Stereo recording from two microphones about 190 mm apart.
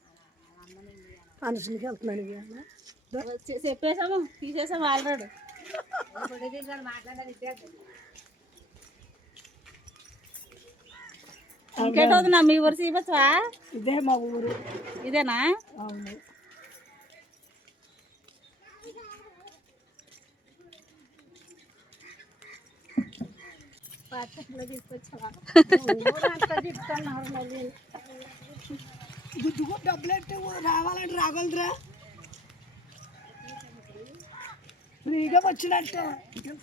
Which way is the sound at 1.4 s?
15° right (ahead or behind).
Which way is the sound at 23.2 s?
50° left (ahead or behind).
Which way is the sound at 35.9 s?
55° left (ahead or behind).